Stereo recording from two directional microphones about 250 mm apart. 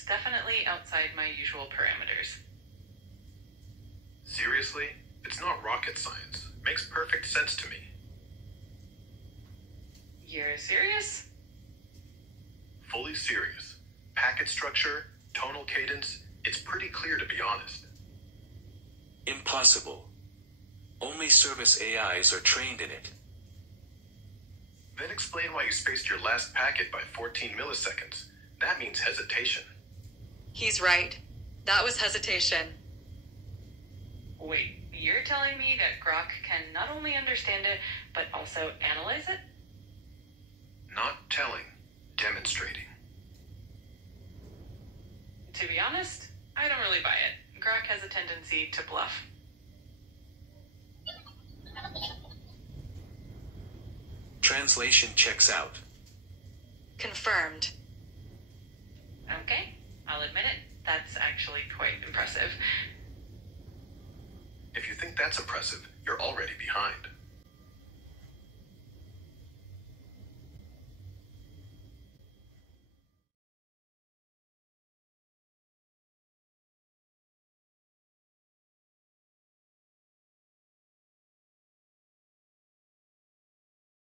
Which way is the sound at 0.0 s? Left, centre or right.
Centre.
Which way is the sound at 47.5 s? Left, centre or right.
Centre.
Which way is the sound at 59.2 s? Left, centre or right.
Centre.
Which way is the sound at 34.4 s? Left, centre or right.
Centre.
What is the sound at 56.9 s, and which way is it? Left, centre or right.
A woman's voice, centre.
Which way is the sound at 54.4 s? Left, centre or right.
Centre.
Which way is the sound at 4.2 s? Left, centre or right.
Centre.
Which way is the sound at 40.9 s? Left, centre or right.
Centre.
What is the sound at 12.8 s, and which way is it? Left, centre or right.
A man's voice, centre.